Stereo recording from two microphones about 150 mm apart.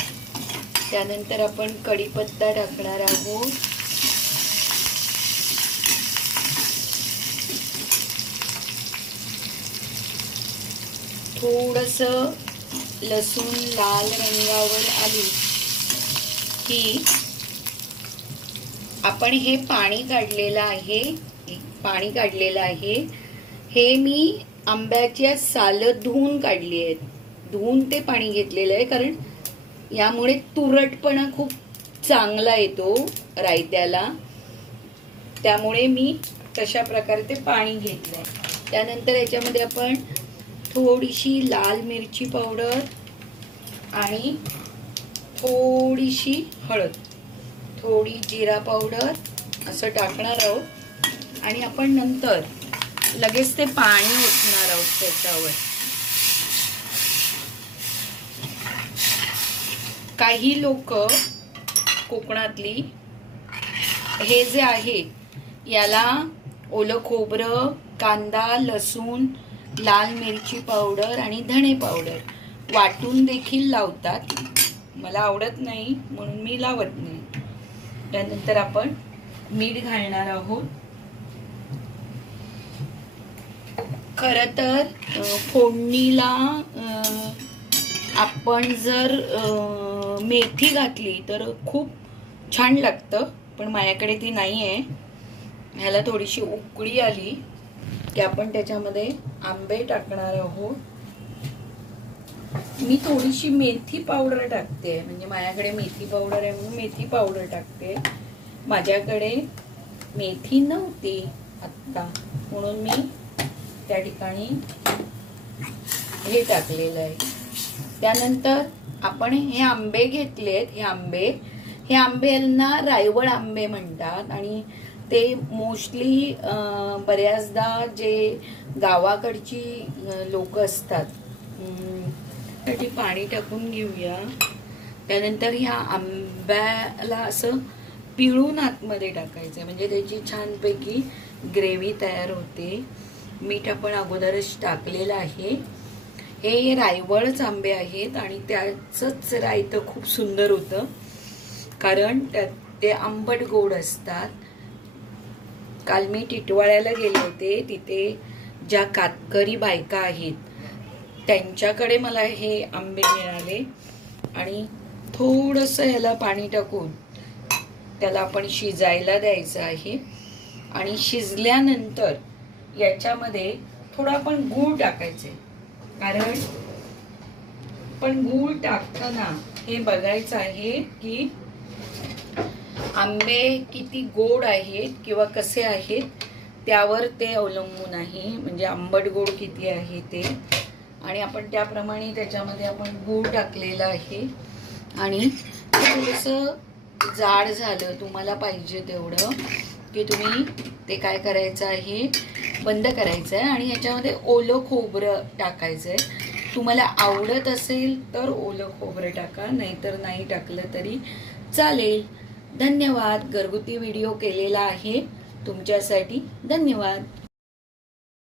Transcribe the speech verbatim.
त्यानंतर आपण कढीपत्ता टाकणार आहोत. थोडंसं लसूण लाल रंगावर आली की आपण हे पाणी काढलेलं आहे पाणी काढलेलं आहे हे मी आंब्याच्या सालं धुवून काढली आहेत. धुवून ते पाणी घेतलेलं आहे कारण यामुळे तुरटपणा खूप चांगला येतो रायत्याला. त्यामुळे मी तशा प्रकारे ते पाणी घेतलंय. त्यानंतर याच्यामध्ये आपण थोडीशी लाल मिरची पावडर आणि थोडीशी हळद, थोडी जिरा पावडर असं टाकणार आहोत आणि आपण नंतर लगेच ते पाणी ओतणार आहोत त्याच्यावर. काही लोक कोकणातली हे जे आहे याला ओलं खोबरं, कांदा, लसूण, लाल मिरची पावडर आणि धणे पावडर वाटून देखील लावतात. मला आवडत नाही म्हणून मी लावत नाही. त्यानंतर आपण मीठ घालणार आहोत. खरं तर फोडणीला आपण जर मेथी घातली तर खूप छान लागतं, पण माझ्याकडे ती नाही आहे. ह्याला थोडीशी उकळी आली की आपण त्याच्यामध्ये आंबे टाकणार आहोत. मी थोडीशी मेथी पावडर टाकते, म्हणजे माझ्याकडे मेथी पावडर आहे म्हणून मेथी पावडर टाकते. माझ्याकडे मेथी नव्हती आत्ता म्हणून मी त्या ठिकाणी हे टाकलेलं आहे. त्यानंतर आपण हे आंबे घेतलेत. हे आंबे हे आंब्यांना रायवळ आंबे म्हणतात आणि ते मोस्टली बऱ्याचदा जे गावाकडची लोक असतात त्यासाठी पाणी टाकून घेऊया. त्यानंतर ह्या आंब्याला असं पिळून आतमध्ये टाकायचं म्हणजे त्याची छानपैकी ग्रेव्ही तयार होते. मीठ आपण अगोदरच टाकलेलं आहे. हे रायवळच आंबे आहेत आणि त्याचंच रायतं खूप सुंदर होतं कारण त्यात ते आंबट गोड असतात. काल मी टिटवाळ्याला गेले होते. तिथे ज्या कातकरी बायका आहेत त्यांच्याकडे मला हे आंबे मिळाले आणि थोडंसं ह्याला पाणी टाकून त्याला आपण शिजायला द्यायचं आहे. आणि शिजल्यानंतर याच्यामध्ये थोडा आपण गूळ टाकायचे कारण पण गूळ टाकताना हे बघायचं आहे की आंबे किती गोड आहेत किंवा कसे आहेत त्यावर ते अवलंबून आहे, म्हणजे आंबट गोड किती आहे ते. आणि आपण त्याप्रमाणे त्याच्यामध्ये आपण गूळ टाकलेला आहे आणि थोडंसं जाड झालं तुम्हाला पाहिजे तेवढं की तुम्ही ते काय करायचं आहे बंद करायचं आहे आणि याच्यामध्ये ओलं खोबरं टाकायचं आहे. तुम्हाला आवडत असेल तर ओलं खोबरं टाका, नाहीतर नाही टाकलं तरी चालेल. धन्यवाद. घरगुती व्हिडिओ केलेला आहे तुमच्यासाठी. धन्यवाद.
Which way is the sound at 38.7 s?
50° left (ahead or behind).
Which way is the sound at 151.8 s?
90° left.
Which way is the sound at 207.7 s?
55° left (ahead or behind).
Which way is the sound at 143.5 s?
90° left.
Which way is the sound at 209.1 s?
40° left (ahead or behind).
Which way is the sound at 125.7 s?
45° left (ahead or behind).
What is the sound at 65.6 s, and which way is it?
A woman's voice, 40° left (ahead or behind).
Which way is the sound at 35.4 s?
55° left (ahead or behind).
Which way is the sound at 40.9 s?
60° left (ahead or behind).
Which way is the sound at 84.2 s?
50° left (ahead or behind).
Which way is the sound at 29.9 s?
55° left (ahead or behind).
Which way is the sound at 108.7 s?
45° left (ahead or behind).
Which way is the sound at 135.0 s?
90° left.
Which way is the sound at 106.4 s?
45° left (ahead or behind).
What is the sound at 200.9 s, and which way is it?
A woman's voice, 55° left (ahead or behind).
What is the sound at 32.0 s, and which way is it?
A woman's voice, 50° left (ahead or behind).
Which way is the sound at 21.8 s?
65° left (ahead or behind).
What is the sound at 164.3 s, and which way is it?
A woman's voice, 50° left (ahead or behind).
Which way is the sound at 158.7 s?
90° left.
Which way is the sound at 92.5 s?
45° left (ahead or behind).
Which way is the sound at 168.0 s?
65° left (ahead or behind).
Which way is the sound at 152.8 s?
90° left.